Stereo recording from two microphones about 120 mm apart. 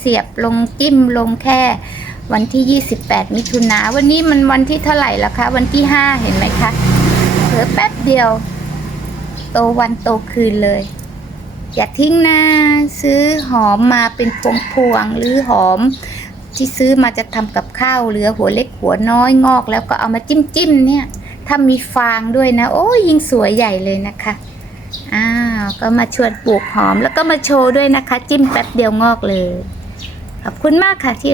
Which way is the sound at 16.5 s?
25° left (ahead or behind).